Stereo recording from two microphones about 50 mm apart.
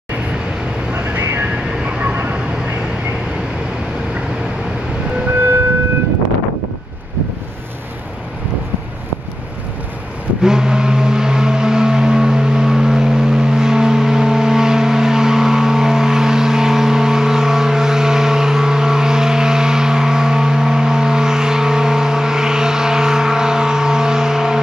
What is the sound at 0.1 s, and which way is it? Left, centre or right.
Vehicle, right.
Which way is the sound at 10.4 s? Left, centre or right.
Centre.